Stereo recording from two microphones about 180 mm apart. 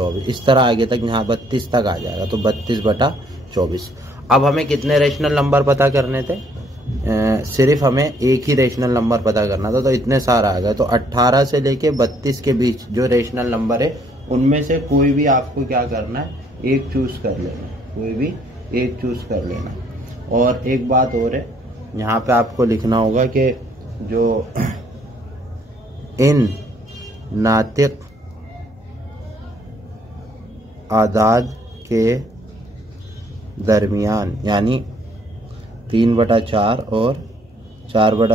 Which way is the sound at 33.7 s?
20° right (ahead or behind).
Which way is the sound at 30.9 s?
15° right (ahead or behind).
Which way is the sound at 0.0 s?
25° right (ahead or behind).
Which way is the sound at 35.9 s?
30° right (ahead or behind).